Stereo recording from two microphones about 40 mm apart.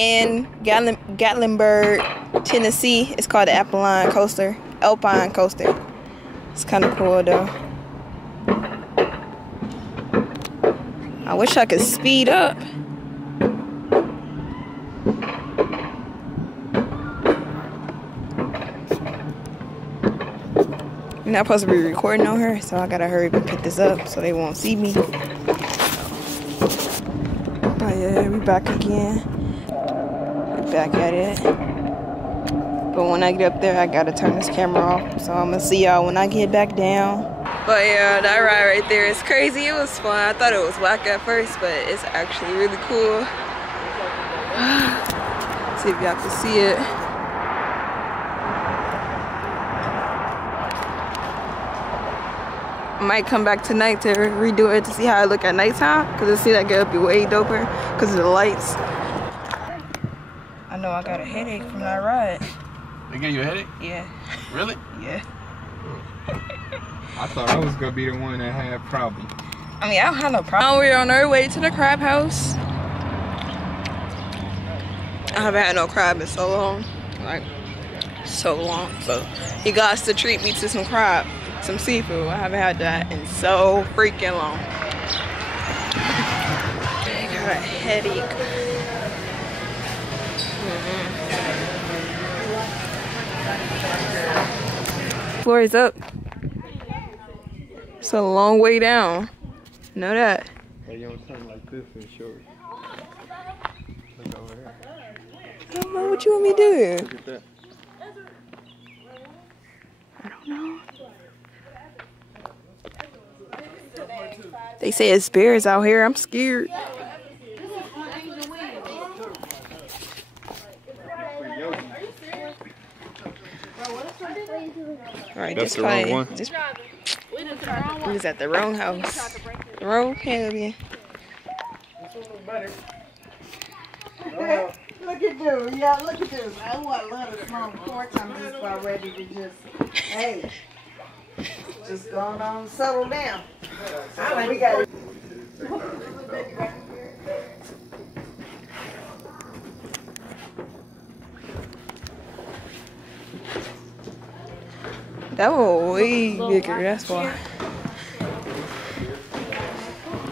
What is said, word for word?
In Gatlinburg, Tennessee, it's called the Alpine Coaster. Alpine Coaster. It's kind of cool though. I wish I could speed up. I'm not supposed to be recording on her, so I gotta hurry up and pick this up so they won't see me. Oh yeah, we back again. Back at it, but when I get up there I gotta turn this camera off, so I'm gonna see y'all when I get back down. But yeah, that ride right there is crazy. It was fun. I thought it was whack at first, but it's actually really cool. See if y'all can see it. I might come back tonight to redo it to see how I look at nighttime, because I see that gonna be way doper because of the lights. I know I got a headache from that ride. They gave you a headache? Yeah. Really? Yeah. I thought I was gonna be the one that had problem. I mean, I don't have no problem. We're on our way to the crab house. I haven't had no crab in so long. Like, so long. So, he got to treat me to some crab, some seafood. I haven't had that in so freaking long. I got a headache. Floor is up. It's a long way down. Know that. Hey, you don't turn like this and show it. Look over here. I don't know what you want me to do. Look at that. I don't know. They say it's bears out here. I'm scared. Alright, this probably this we was at the wrong house. The wrong pavilion. Look at you, yeah, look at you. I want a lot of small porch. I'm just about ready to just hey. Just going on settle down. Alright, we got it. That one way bigger, that's why.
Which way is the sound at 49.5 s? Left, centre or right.
Left.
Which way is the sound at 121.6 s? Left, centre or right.
Left.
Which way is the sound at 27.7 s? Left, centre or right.
Centre.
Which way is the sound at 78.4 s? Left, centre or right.
Centre.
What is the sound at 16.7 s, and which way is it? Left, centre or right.
Printer, left.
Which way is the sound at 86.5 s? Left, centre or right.
Centre.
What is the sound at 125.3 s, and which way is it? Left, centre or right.
Bird, centre.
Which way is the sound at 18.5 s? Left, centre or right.
Left.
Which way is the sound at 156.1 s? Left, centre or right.
Centre.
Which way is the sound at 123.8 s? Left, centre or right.
Centre.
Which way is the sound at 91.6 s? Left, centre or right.
Centre.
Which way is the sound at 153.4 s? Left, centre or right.
Left.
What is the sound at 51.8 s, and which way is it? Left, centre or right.
Vehicle, left.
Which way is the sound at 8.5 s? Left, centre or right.
Left.